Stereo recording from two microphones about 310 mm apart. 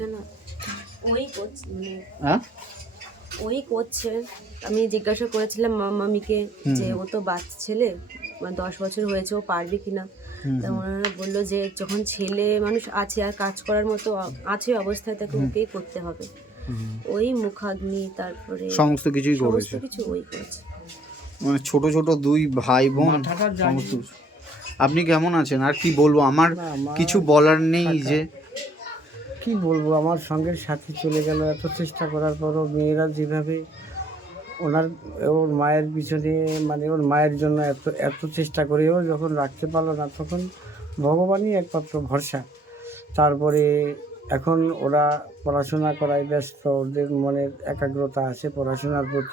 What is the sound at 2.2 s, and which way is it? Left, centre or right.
Speech, centre.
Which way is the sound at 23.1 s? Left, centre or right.
Left.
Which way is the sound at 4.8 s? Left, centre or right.
Centre.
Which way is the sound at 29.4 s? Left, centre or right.
Centre.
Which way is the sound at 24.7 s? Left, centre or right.
Centre.